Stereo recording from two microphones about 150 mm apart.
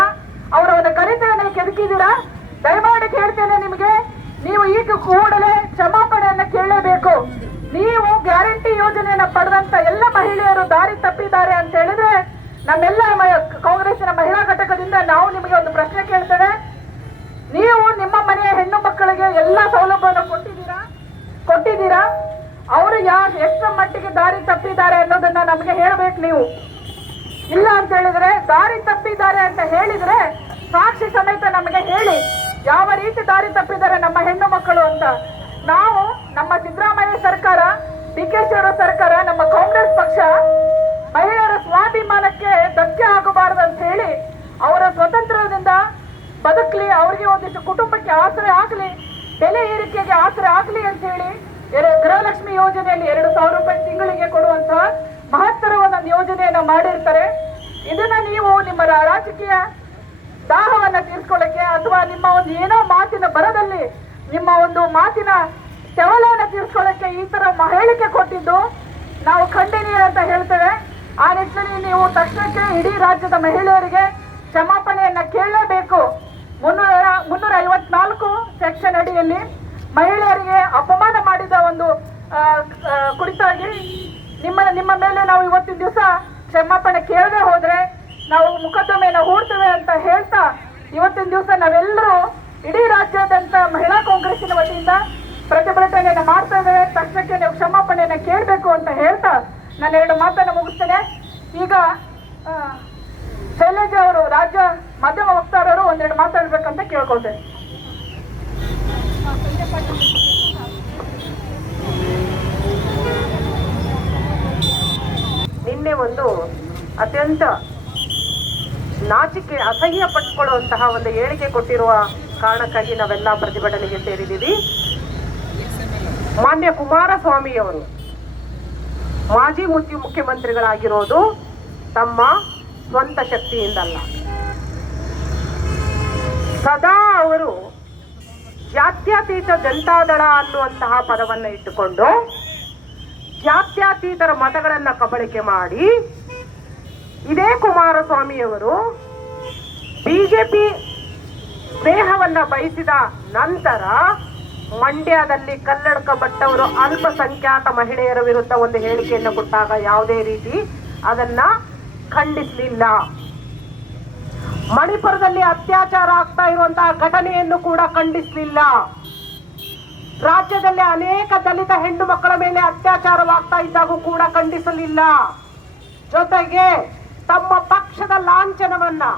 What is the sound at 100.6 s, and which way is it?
A woman's voice, 20° left (ahead or behind).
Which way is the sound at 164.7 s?
20° left (ahead or behind).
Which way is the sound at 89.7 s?
10° left (ahead or behind).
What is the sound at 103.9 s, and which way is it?
A woman's voice, 25° left (ahead or behind).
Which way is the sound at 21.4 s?
10° left (ahead or behind).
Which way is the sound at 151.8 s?
5° left (ahead or behind).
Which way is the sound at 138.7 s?
15° left (ahead or behind).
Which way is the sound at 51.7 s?
10° left (ahead or behind).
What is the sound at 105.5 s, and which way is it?
A woman's voice, 20° left (ahead or behind).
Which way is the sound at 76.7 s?
10° left (ahead or behind).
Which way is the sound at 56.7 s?
10° left (ahead or behind).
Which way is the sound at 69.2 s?
10° left (ahead or behind).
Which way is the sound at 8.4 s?
20° left (ahead or behind).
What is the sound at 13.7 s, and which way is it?
Speech, 20° left (ahead or behind).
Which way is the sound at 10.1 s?
15° left (ahead or behind).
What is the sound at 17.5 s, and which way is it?
Speech, centre (ahead or behind).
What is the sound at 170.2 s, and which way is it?
A woman's voice, 25° left (ahead or behind).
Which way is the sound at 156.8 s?
5° left (ahead or behind).